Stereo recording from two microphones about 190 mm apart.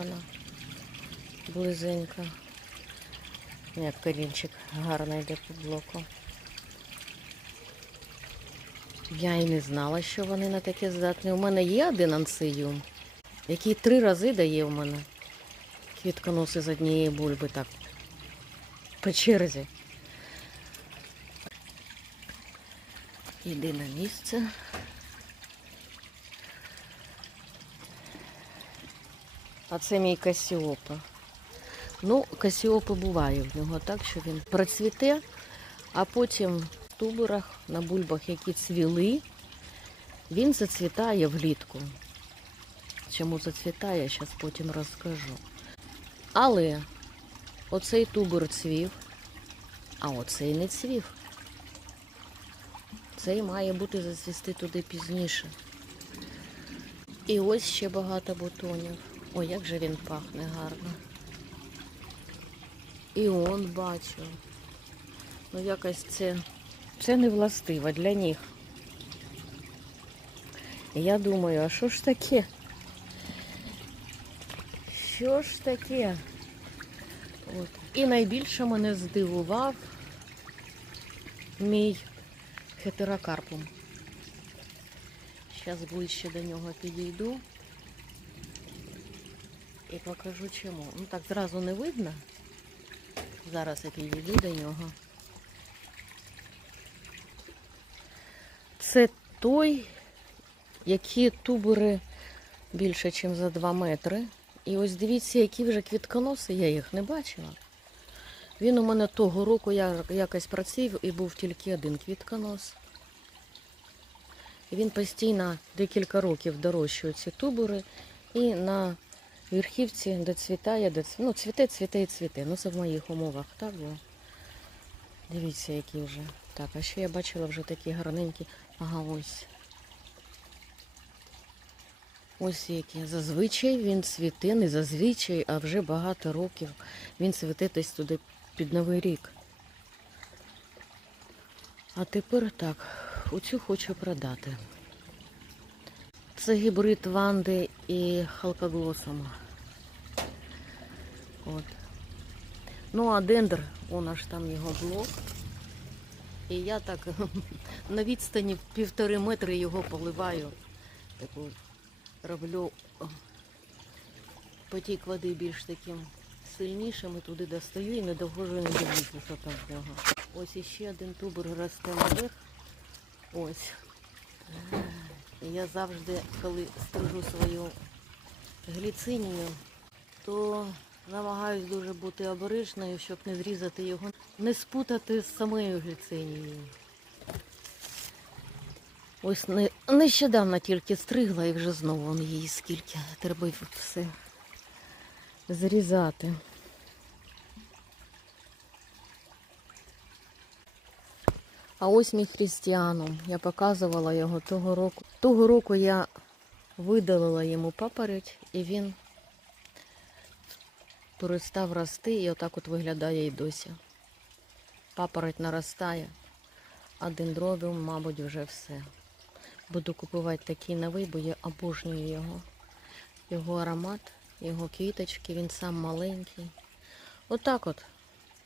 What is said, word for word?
вона близенько. Як корінчик гарно йде по блоку. Я і не знала, що вони на таке здатні. У мене є один ансеюм, який три рази дає в мене квітконоси з однієї бульби, так, по черзі. Іди на місце. А це мій Касіопа. Ну, Касіопи буває в нього так, що він процвіте, а потім в тубурах, на бульбах, які цвіли, він зацвітає влітку. Чому зацвітає, зараз потім розкажу. Але оцей тубур цвів, а оцей не цвів. Цей має бути зацвісти туди пізніше. І ось ще багато бутонів. Ой, як же він пахне гарно. І он бачу. Ну якось це, це не властиво для них. І я думаю, а що ж таке? Що ж таке? От. І найбільше мене здивував мій хетерокарпум. Зараз ближче до нього підійду і покажу чому. Ну так зразу не видно. Зараз я підійду до нього. Це той, які тубури більше, ніж за два метри. І ось дивіться, які вже квітконоси, я їх не бачила. Він у мене того року я якось працював і був тільки один квітконос. І він постійно декілька років дорощує ці тубури і на верхівці доцвітає, доцвітає, ну цвіте, цвіте і цвіте. Ну це в моїх умовах, так? Бо дивіться, які вже. Так, а ще я бачила вже такі гарненькі. Ага, ось. Ось які. Зазвичай він цвіте, не зазвичай, а вже багато років. Він цвіте десь туди під Новий рік. А тепер так, оцю хочу продати. Це гібрид Ванди і Халкоглосума. От. Ну, а дендр, у нас там його блок. І я так на відстані півтори метри його поливаю. Таку роблю потік води більш таким сильнішим, і туди достаю і не доходжу, не дивлюся, що там в нього. Ось іще один тубур росте наверх. Ось. І я завжди, коли стрижу свою гліцинію, то намагаюсь дуже бути обережною, щоб не зрізати його, не спутати з самою гліцинією. Ось не, нещодавно тільки стригла і вже знову її скільки. Треба все зрізати. А ось мій христианум. Я показувала його того року. Того року я видалила йому папороть, і він перестав рости, і отак от виглядає і досі. Папороть наростає, а дендробіум, мабуть, вже все. Буду купувати такий новий, бо я обожнюю його. Його аромат, його квіточки, він сам маленький. Отак от.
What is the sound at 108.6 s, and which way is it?
Speech, centre (ahead or behind).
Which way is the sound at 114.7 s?
Centre (ahead or behind).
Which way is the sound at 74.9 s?
15° left (ahead or behind).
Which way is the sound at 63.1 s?
20° right (ahead or behind).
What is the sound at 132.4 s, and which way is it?
Speech, centre (ahead or behind).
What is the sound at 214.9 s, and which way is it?
Speech, centre (ahead or behind).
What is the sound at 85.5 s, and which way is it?
Speech, centre (ahead or behind).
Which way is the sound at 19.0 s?
5° left (ahead or behind).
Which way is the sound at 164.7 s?
Centre (ahead or behind).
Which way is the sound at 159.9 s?
Centre (ahead or behind).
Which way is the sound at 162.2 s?
Centre (ahead or behind).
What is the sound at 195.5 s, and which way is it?
Speech, 20° left (ahead or behind).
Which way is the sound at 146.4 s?
5° left (ahead or behind).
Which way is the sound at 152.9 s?
10° left (ahead or behind).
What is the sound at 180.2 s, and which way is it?
Speech, 15° right (ahead or behind).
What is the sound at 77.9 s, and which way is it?
Speech, 10° right (ahead or behind).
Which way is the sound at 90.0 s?
10° left (ahead or behind).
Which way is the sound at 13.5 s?
Centre (ahead or behind).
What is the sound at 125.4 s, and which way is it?
Speech, centre (ahead or behind).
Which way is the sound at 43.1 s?
5° left (ahead or behind).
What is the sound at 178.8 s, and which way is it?
Speech, centre (ahead or behind).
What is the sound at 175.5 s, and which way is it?
Speech, 5° right (ahead or behind).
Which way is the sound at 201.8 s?
20° left (ahead or behind).